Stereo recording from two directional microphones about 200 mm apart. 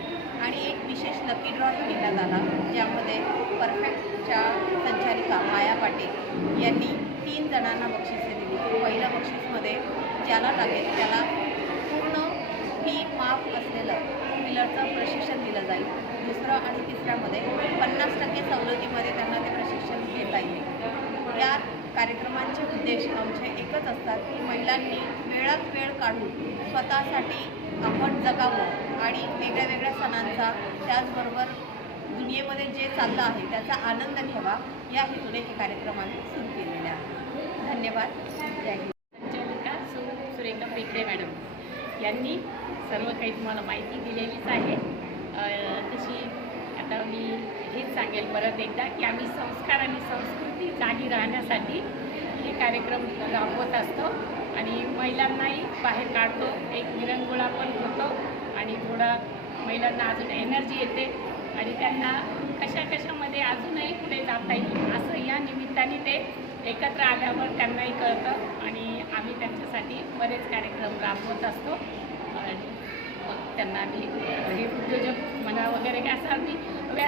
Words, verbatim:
आणि एक विशेष लकी ड्रॉ घेण्यात आला, ज्यामध्ये परफेक्टच्या संचालिका माया पाटील यांनी तीन जणांना बक्षिसे दिली. पहिल्या बक्षीसमध्ये ज्याला लागेल त्याला पूर्ण फी माफ असलेलं व्हीलरचं प्रशिक्षण दिलं जाईल. दुसरं आणि तिसऱ्यामध्ये पन्नास टक्के सवलतीमध्ये त्यांना ते प्रशिक्षण घेता येईल. या कार्यक्रमांचे उद्देश आमचे एकच असतात की महिलांनी वेळात वेळ काढून स्वतःसाठी आपण जगावं आणि वेगळ्या वेगळ्या सणांचा, त्याचबरोबर दुनियेमध्ये जे चाललं आहे त्याचा आनंद घ्यावा, या हेतूने हे कार्यक्रम आम्ही सुरू केलेले आहे. धन्यवाद. जय हिंद. संचालिका सु सुरेखा पेकरे मॅडम यांनी सर्व काही तुम्हाला माहिती दिलेलीच आहे. तशी आता मी हेच सांगेल परत एकदा की आम्ही संस्कार आणि संस्कृती जागी राहण्यासाठी हे कार्यक्रम राबवत असतो आणि महिलांनाही बाहेर काढतो, एक विरंगुळा पण होतो आणि थोडा महिलांना अजून एनर्जी येते आणि त्यांना कशा कशामध्ये अजूनही पुढे जाता येईल असं या निमित्ताने ते एकत्र आल्यावर त्यांनाही कळतं आणि आम्ही त्यांच्यासाठी बरेच कार्यक्रम राबवत असतो. आणि मग त्यांना आम्ही हे उद्योजक म्हणा वगैरे काय असं आम्ही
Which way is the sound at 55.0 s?
40° right (ahead or behind).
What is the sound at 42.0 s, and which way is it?
A woman's voice, 35° right (ahead or behind).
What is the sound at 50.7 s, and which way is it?
A woman's voice, 35° right (ahead or behind).